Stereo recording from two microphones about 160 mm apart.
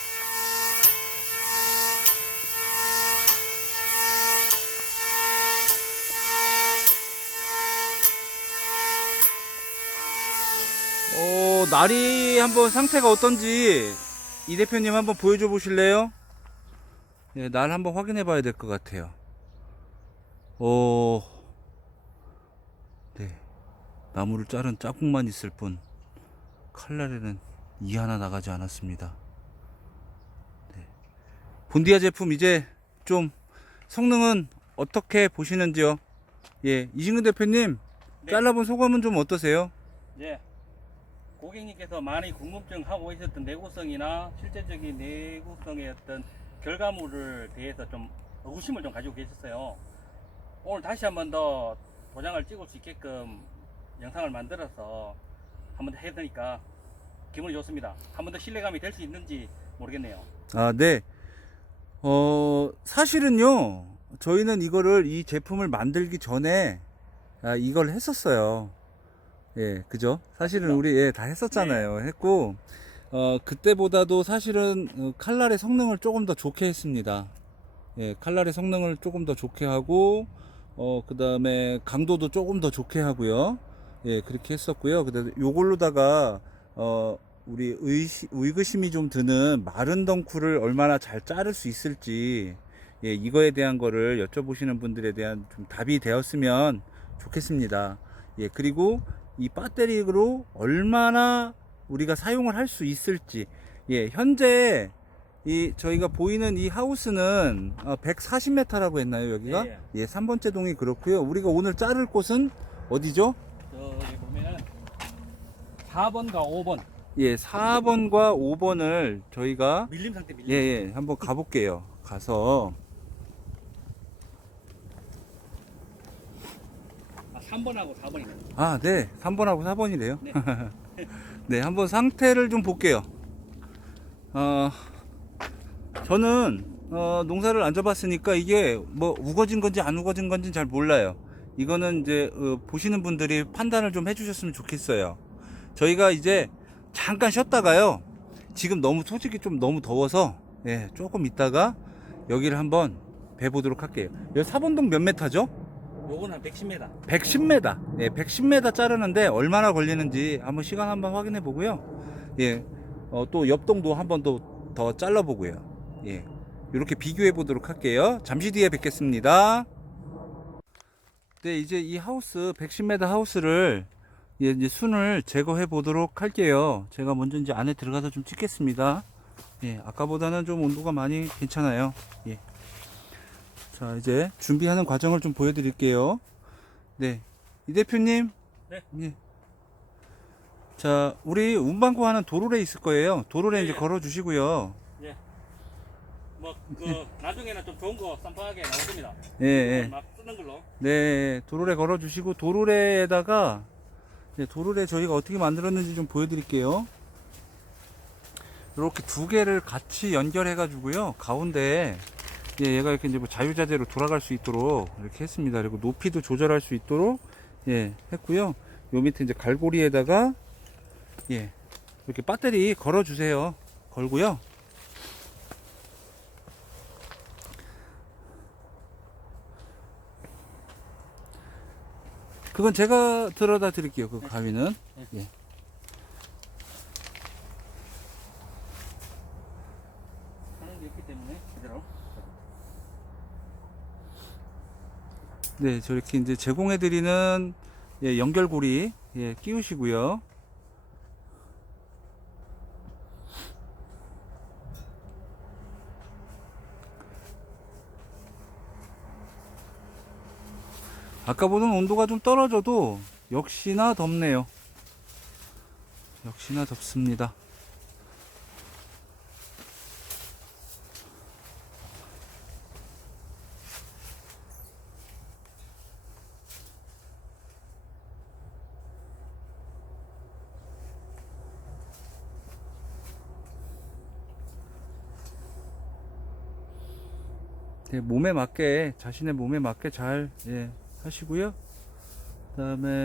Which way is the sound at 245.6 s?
5° right (ahead or behind).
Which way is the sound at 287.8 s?
10° right (ahead or behind).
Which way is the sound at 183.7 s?
15° right (ahead or behind).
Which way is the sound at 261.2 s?
5° right (ahead or behind).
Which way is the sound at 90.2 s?
20° right (ahead or behind).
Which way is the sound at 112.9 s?
30° right (ahead or behind).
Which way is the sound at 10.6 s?
55° left (ahead or behind).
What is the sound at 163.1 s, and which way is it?
A man's voice, 15° right (ahead or behind).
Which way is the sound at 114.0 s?
10° right (ahead or behind).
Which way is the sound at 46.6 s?
10° right (ahead or behind).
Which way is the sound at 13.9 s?
10° left (ahead or behind).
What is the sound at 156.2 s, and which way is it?
Speech, 15° right (ahead or behind).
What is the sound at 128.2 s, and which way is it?
Speech, 20° right (ahead or behind).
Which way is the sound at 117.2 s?
10° right (ahead or behind).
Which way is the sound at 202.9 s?
10° right (ahead or behind).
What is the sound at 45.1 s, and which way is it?
Vehicle, 10° right (ahead or behind).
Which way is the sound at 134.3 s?
Centre (ahead or behind).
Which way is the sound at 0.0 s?
5° left (ahead or behind).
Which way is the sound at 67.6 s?
20° right (ahead or behind).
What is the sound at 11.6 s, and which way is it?
Speech, centre (ahead or behind).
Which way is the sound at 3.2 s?
5° left (ahead or behind).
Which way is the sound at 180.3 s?
5° right (ahead or behind).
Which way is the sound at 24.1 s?
Centre (ahead or behind).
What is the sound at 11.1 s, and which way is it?
Sheep, 35° left (ahead or behind).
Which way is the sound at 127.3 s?
50° right (ahead or behind).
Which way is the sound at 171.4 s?
5° right (ahead or behind).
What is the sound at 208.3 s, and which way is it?
Speech, 5° right (ahead or behind).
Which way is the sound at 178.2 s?
15° right (ahead or behind).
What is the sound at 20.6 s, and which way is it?
Speech, 5° right (ahead or behind).